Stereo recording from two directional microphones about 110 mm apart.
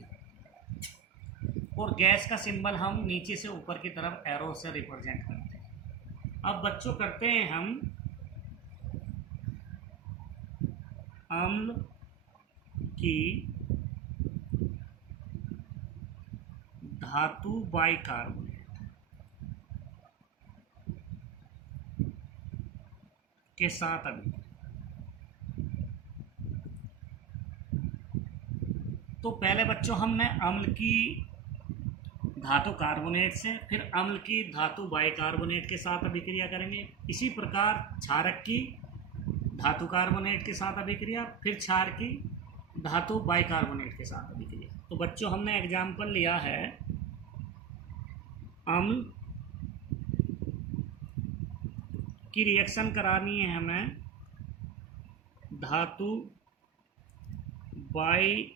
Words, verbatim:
और गैस का सिंबल हम नीचे से ऊपर की तरफ एरो से रिप्रेजेंट करते हैं। अब बच्चों करते हैं हम अम्ल की धातु बाइकार्बोनेट के साथ अभी तो पहले बच्चों हमने अम्ल की धातु कार्बोनेट से, फिर अम्ल की धातु बाइकार्बोनेट के साथ अभिक्रिया करेंगे। इसी प्रकार क्षारक की धातु कार्बोनेट के साथ अभिक्रिया, फिर क्षार की धातु बाइकार्बोनेट के साथ अभिक्रिया। तो बच्चों हमने एग्जाम्पल लिया है अम्ल की रिएक्शन करानी है हमें धातु बाई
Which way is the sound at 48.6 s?
75° left (ahead or behind).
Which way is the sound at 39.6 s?
45° left (ahead or behind).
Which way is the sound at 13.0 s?
65° left (ahead or behind).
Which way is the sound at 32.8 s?
75° left (ahead or behind).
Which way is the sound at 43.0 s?
40° left (ahead or behind).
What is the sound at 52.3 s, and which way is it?
Speech, 80° left.